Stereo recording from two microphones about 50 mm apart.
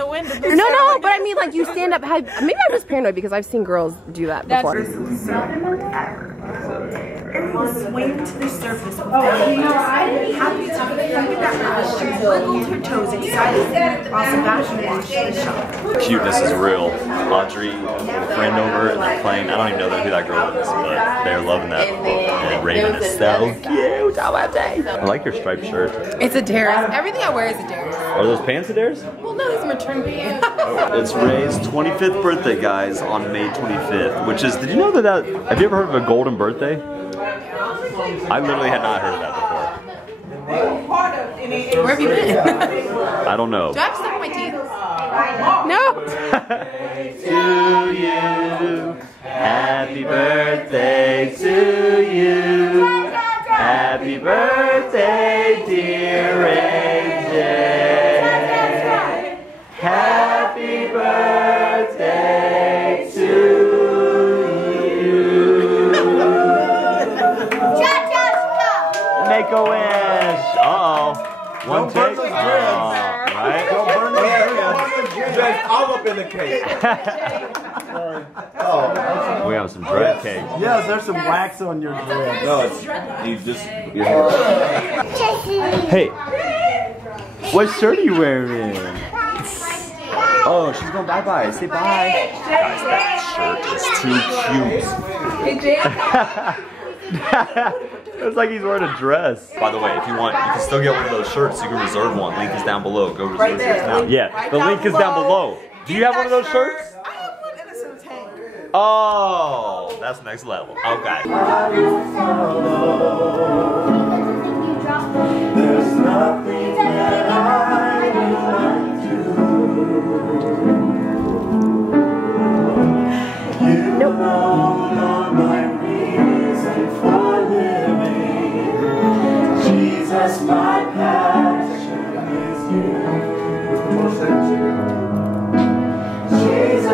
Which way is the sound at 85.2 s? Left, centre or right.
Right.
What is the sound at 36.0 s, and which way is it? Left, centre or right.
A man's voice, right.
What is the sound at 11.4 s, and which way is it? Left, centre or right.
A woman's voice, centre.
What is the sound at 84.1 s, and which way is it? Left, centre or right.
A man's voice, centre.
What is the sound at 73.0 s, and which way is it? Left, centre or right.
Music, left.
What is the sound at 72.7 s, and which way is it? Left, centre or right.
Speech, centre.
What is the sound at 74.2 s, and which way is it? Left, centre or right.
Chatter, right.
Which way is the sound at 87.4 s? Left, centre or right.
Centre.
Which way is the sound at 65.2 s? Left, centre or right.
Centre.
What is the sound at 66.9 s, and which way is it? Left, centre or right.
A capella, left.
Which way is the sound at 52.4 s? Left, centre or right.
Centre.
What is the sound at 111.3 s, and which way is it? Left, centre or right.
Choir, centre.